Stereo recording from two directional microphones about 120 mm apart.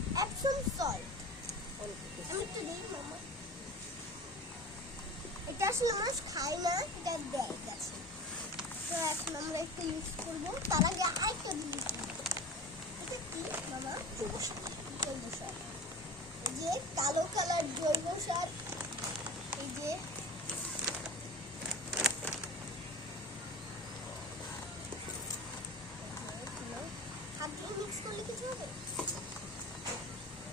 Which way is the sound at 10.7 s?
25° right (ahead or behind).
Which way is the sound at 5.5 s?
25° right (ahead or behind).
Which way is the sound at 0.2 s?
30° right (ahead or behind).